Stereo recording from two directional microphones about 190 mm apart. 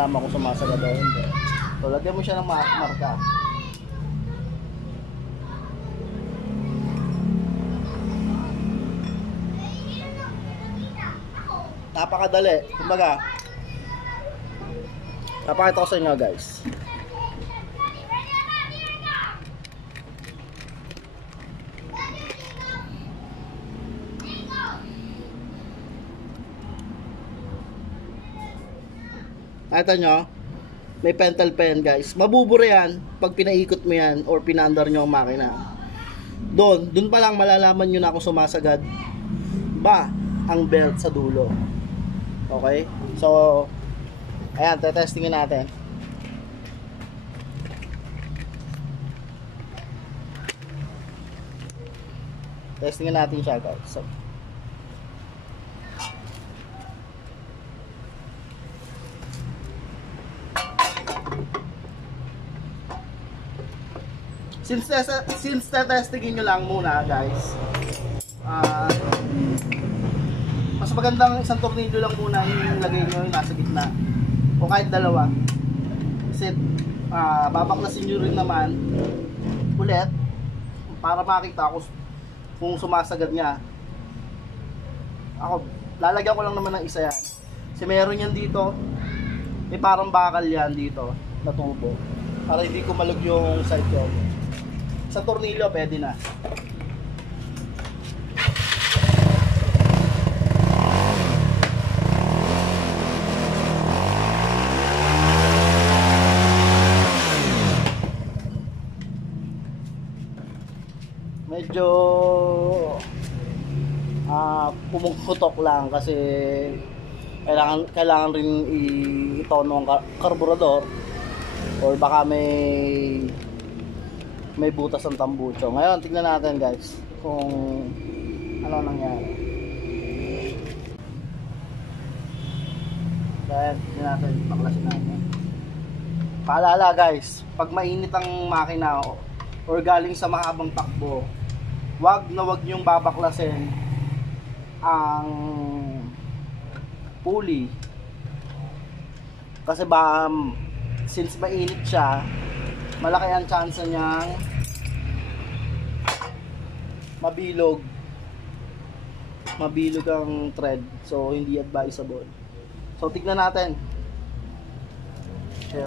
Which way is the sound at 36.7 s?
55° left (ahead or behind).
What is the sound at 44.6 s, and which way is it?
Speech, 15° left (ahead or behind).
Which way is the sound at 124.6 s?
20° left (ahead or behind).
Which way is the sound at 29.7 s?
50° left (ahead or behind).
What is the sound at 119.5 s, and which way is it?
Speech, 30° left (ahead or behind).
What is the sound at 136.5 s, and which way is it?
Speech, 10° left (ahead or behind).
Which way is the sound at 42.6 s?
50° left (ahead or behind).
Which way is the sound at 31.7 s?
55° left (ahead or behind).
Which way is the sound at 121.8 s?
25° left (ahead or behind).